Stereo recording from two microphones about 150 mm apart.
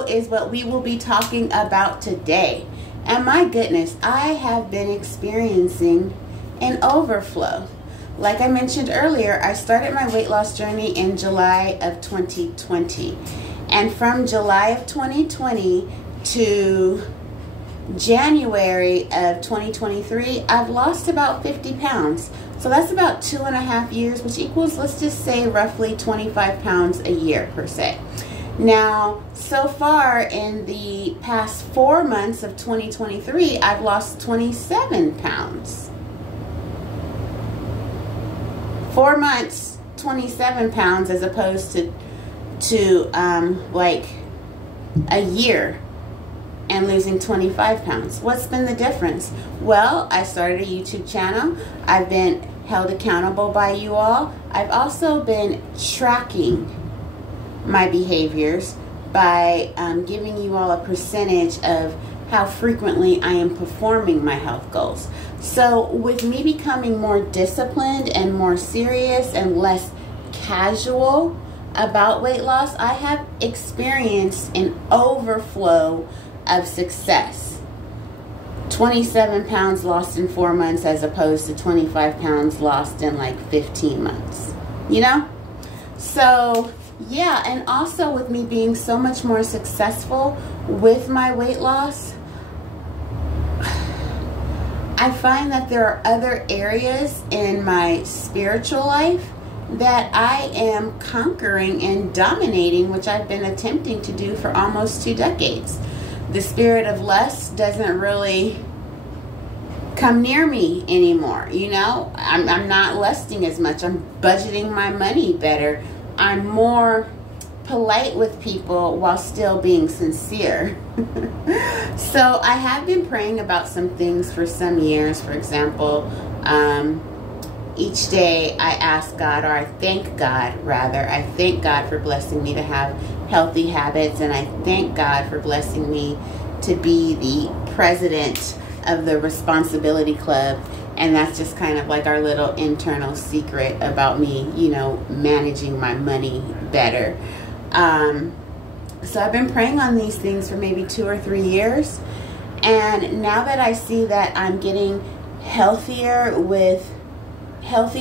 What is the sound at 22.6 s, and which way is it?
A woman's voice, 25° right (ahead or behind).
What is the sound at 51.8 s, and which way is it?
A woman's voice, 25° right (ahead or behind).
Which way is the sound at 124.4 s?
20° right (ahead or behind).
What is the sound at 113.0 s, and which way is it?
A woman's voice, 20° right (ahead or behind).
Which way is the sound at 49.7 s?
25° right (ahead or behind).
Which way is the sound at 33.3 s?
20° right (ahead or behind).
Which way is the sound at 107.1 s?
20° right (ahead or behind).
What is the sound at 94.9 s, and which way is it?
A woman's voice, 25° right (ahead or behind).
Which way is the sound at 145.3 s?
25° right (ahead or behind).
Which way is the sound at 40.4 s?
25° right (ahead or behind).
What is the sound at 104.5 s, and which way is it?
A woman's voice, 25° right (ahead or behind).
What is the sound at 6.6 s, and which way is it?
A woman's voice, 25° right (ahead or behind).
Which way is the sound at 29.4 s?
25° right (ahead or behind).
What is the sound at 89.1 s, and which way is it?
A woman's voice, 25° right (ahead or behind).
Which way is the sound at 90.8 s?
25° right (ahead or behind).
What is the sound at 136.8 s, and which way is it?
A woman's voice, 20° right (ahead or behind).